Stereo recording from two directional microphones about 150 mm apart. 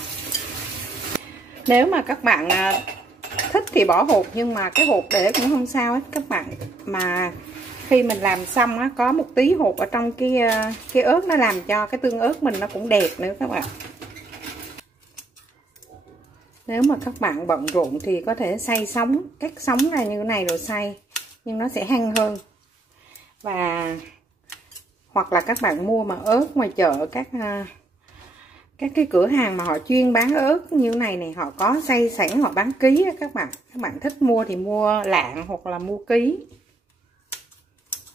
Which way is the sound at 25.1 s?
20° left (ahead or behind).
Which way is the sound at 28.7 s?
5° left (ahead or behind).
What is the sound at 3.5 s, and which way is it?
A woman's voice, 15° left (ahead or behind).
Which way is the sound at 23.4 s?
15° right (ahead or behind).